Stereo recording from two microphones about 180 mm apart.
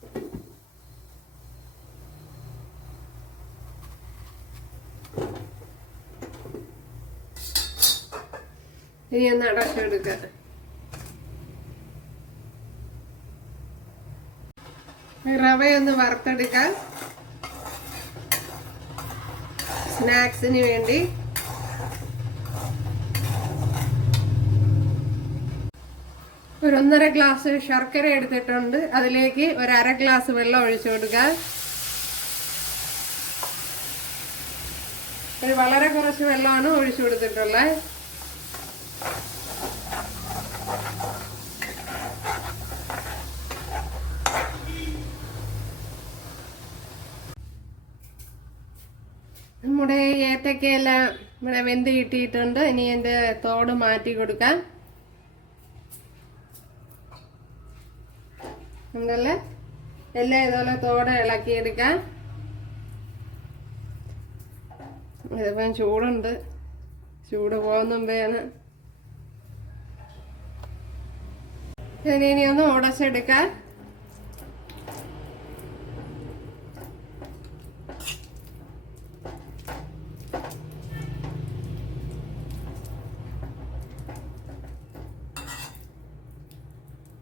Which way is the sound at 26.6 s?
60° right (ahead or behind).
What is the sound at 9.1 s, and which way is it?
A woman's voice, 60° right (ahead or behind).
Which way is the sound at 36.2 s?
55° right (ahead or behind).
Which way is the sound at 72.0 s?
55° right (ahead or behind).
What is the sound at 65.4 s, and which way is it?
A woman's voice, 50° right (ahead or behind).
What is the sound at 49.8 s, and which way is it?
Speech, 50° right (ahead or behind).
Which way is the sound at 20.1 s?
65° right (ahead or behind).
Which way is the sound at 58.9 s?
50° right (ahead or behind).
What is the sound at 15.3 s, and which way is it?
A woman's voice, 65° right (ahead or behind).